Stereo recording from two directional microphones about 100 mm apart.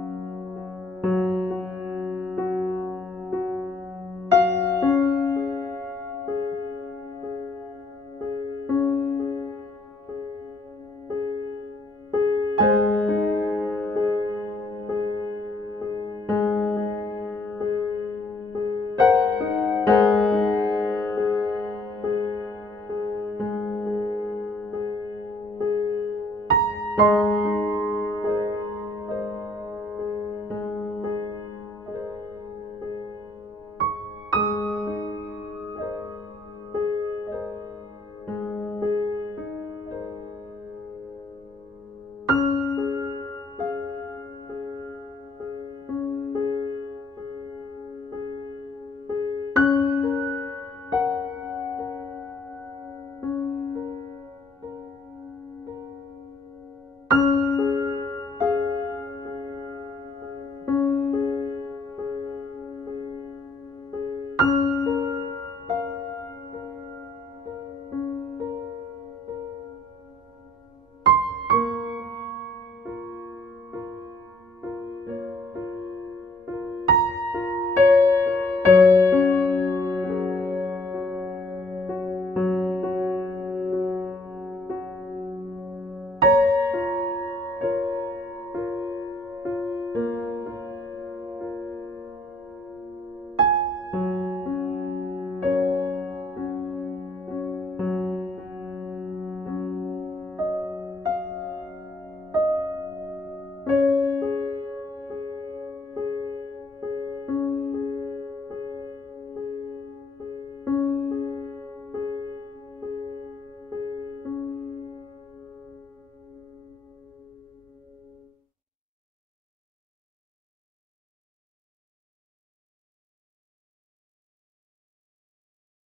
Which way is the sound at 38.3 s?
35° left (ahead or behind).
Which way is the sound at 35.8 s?
40° right (ahead or behind).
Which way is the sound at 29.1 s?
35° right (ahead or behind).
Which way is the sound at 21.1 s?
35° left (ahead or behind).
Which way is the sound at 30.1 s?
35° left (ahead or behind).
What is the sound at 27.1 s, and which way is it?
Music, 5° right (ahead or behind).